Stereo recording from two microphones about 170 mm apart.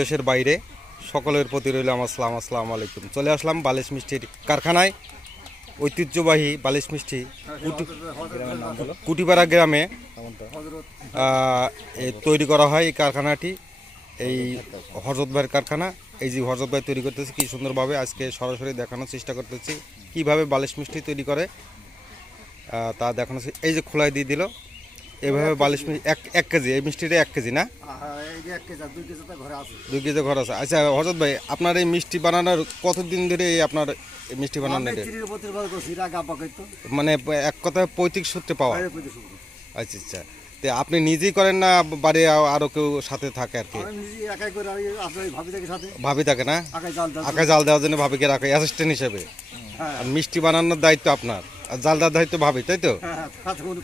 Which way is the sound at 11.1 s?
5° right (ahead or behind).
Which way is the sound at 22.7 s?
Centre (ahead or behind).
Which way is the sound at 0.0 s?
5° right (ahead or behind).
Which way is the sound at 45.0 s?
5° left (ahead or behind).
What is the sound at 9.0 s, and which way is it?
Speech, 5° right (ahead or behind).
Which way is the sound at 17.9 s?
5° right (ahead or behind).